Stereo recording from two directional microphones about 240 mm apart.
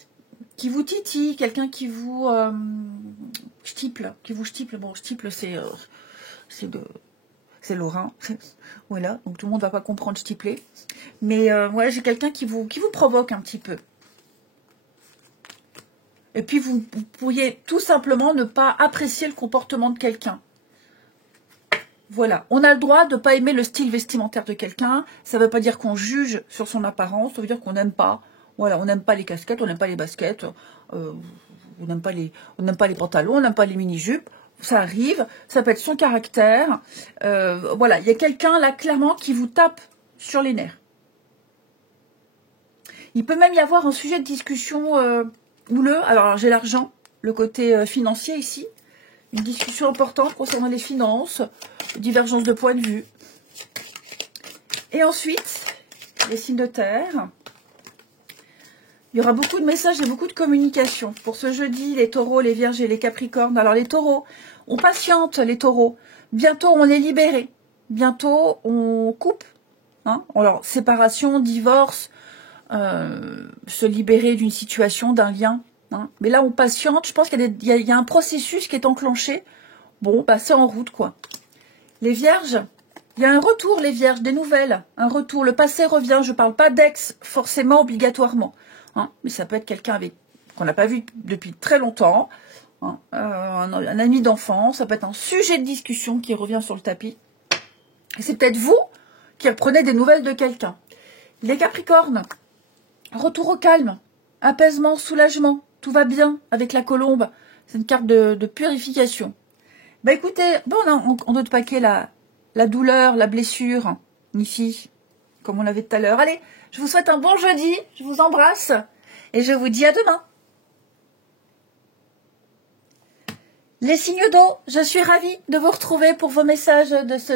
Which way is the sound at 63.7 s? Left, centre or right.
Right.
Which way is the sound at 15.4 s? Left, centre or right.
Centre.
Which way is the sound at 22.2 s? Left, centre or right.
Right.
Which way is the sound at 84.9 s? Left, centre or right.
Right.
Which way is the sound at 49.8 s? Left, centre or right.
Right.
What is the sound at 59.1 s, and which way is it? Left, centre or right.
Speech, right.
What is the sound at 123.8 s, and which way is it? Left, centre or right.
A woman's voice, right.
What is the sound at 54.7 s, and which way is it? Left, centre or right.
Speech, right.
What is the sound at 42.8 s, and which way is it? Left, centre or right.
Speech, right.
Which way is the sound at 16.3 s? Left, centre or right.
Right.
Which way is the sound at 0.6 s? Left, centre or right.
Right.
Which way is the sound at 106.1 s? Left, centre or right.
Right.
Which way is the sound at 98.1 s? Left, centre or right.
Right.